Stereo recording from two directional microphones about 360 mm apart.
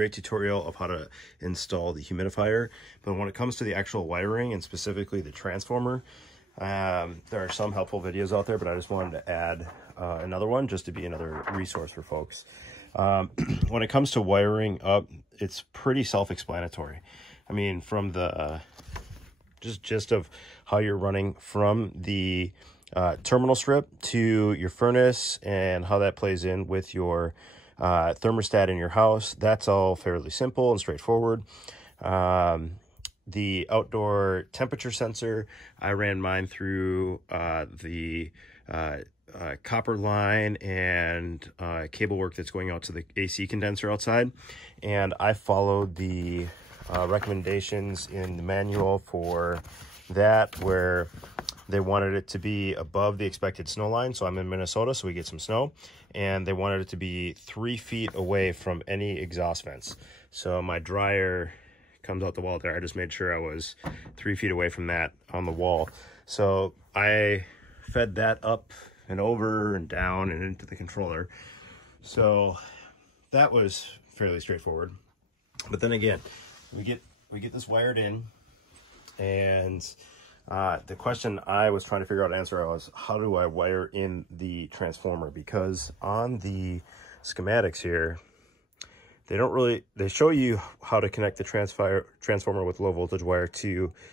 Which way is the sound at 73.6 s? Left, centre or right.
Left.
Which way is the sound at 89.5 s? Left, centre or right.
Centre.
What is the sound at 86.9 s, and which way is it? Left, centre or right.
Speech, centre.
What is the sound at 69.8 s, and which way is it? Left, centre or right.
Speech, centre.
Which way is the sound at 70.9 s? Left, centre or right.
Centre.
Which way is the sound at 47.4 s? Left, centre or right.
Centre.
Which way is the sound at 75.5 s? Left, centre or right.
Centre.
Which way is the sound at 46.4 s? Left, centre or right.
Centre.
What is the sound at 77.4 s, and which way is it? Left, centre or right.
Speech, left.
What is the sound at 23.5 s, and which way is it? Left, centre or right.
Speech, centre.